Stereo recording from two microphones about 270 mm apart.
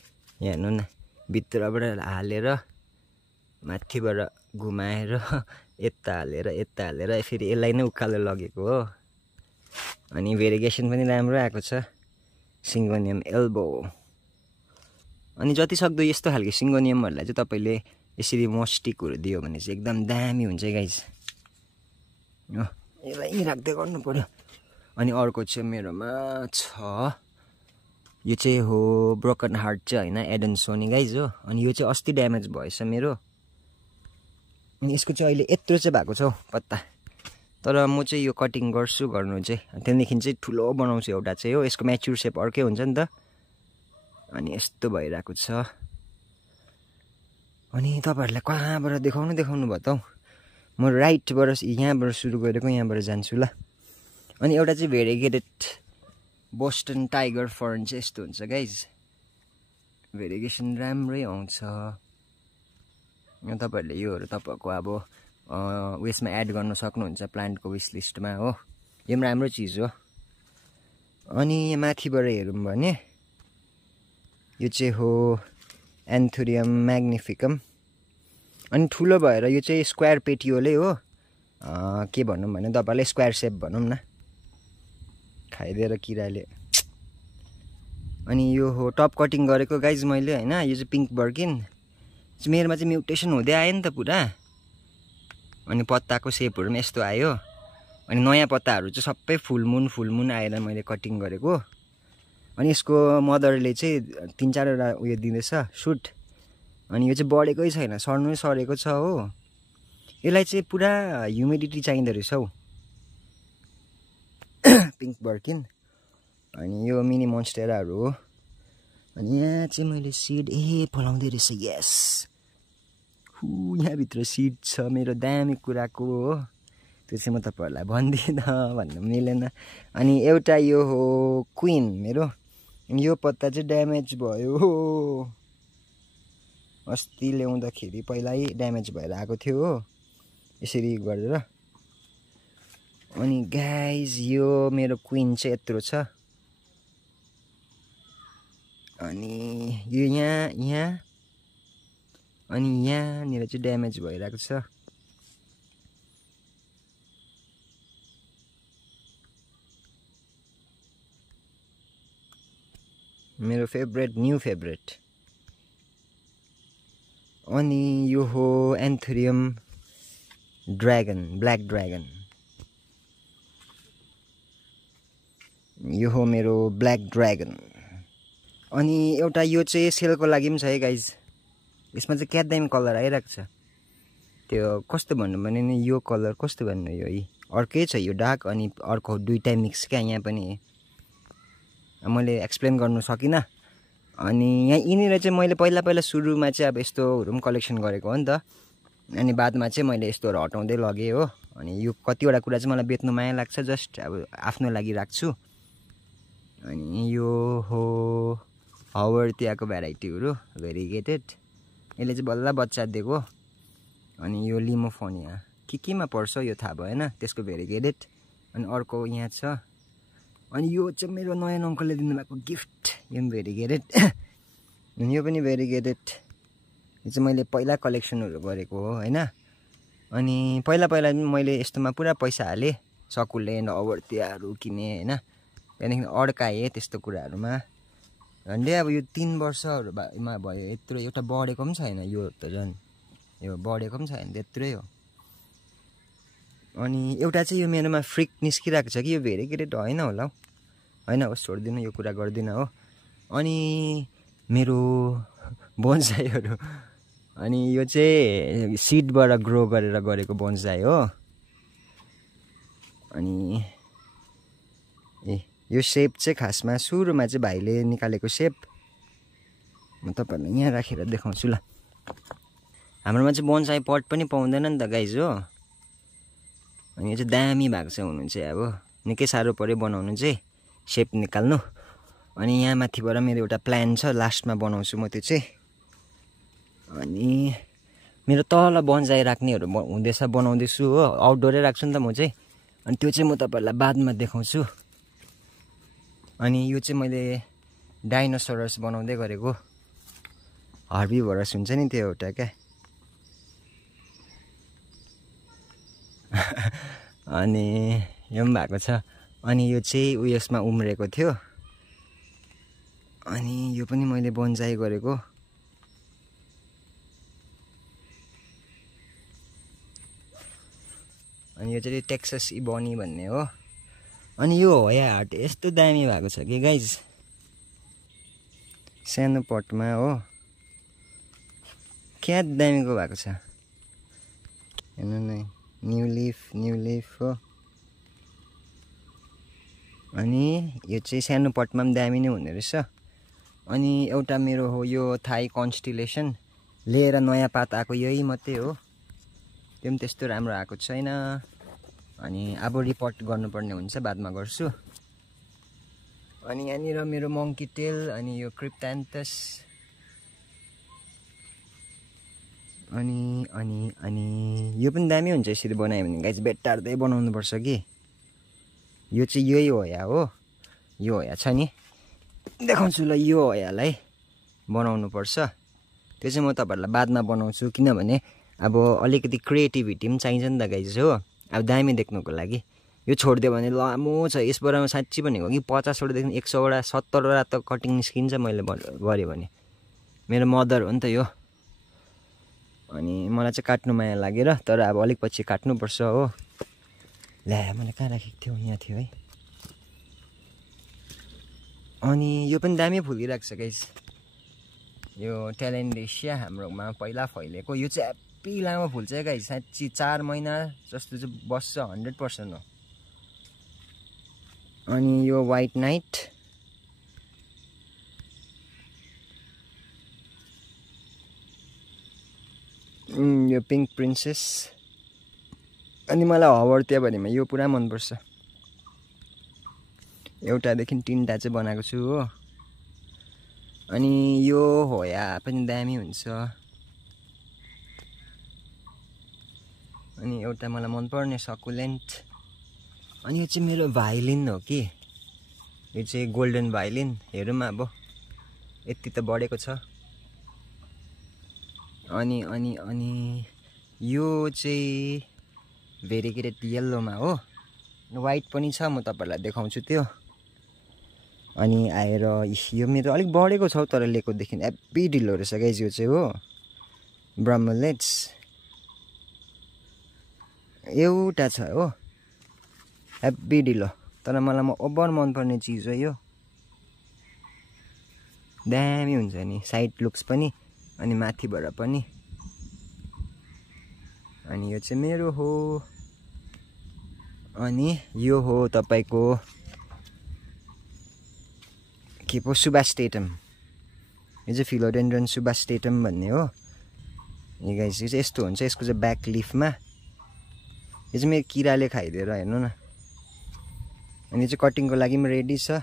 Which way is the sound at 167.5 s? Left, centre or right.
Centre.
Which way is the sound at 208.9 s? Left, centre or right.
Centre.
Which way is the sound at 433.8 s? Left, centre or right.
Centre.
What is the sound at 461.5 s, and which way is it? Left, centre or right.
Speech, centre.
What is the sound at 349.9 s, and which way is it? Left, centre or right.
Speech, centre.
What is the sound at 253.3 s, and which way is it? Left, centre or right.
Speech, centre.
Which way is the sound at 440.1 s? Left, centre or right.
Centre.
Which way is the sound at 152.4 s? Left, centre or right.
Centre.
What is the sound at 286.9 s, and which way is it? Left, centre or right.
Speech, centre.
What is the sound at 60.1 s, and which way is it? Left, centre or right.
Speech, centre.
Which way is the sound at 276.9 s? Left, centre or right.
Centre.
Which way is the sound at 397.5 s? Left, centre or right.
Centre.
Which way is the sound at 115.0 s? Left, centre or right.
Centre.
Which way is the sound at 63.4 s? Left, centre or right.
Centre.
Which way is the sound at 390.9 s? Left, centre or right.
Centre.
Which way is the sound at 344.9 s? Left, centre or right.
Centre.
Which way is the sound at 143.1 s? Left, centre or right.
Centre.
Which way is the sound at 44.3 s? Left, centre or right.
Centre.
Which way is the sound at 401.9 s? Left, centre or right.
Centre.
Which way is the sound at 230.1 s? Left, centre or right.
Centre.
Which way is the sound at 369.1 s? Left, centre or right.
Centre.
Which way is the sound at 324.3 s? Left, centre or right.
Centre.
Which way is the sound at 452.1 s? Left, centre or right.
Centre.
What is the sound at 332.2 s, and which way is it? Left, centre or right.
Speech, centre.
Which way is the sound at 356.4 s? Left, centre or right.
Centre.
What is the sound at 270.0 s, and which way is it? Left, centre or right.
Speech, centre.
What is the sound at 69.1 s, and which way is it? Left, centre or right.
Speech, centre.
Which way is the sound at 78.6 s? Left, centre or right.
Centre.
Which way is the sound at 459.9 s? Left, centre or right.
Centre.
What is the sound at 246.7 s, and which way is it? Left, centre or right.
Speech, centre.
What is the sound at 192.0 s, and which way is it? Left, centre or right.
Speech, centre.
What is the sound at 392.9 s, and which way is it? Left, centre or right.
Speech, centre.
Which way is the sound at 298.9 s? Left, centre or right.
Centre.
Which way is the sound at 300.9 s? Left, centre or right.
Centre.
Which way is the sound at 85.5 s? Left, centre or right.
Centre.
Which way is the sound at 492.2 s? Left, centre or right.
Centre.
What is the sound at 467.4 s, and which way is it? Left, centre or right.
Speech, centre.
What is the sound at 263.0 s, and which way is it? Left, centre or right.
Speech, centre.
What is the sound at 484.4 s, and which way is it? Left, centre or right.
Speech, centre.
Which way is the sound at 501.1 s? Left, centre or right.
Centre.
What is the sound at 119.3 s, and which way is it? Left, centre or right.
Speech, centre.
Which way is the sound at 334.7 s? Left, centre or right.
Centre.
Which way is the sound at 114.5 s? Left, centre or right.
Centre.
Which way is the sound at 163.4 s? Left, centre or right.
Centre.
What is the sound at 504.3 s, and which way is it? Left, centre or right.
Speech, centre.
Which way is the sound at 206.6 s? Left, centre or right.
Centre.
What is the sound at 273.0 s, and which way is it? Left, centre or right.
Speech, centre.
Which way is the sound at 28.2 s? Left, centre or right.
Centre.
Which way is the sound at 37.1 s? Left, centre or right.
Centre.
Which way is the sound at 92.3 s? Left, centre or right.
Centre.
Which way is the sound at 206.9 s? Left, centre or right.
Centre.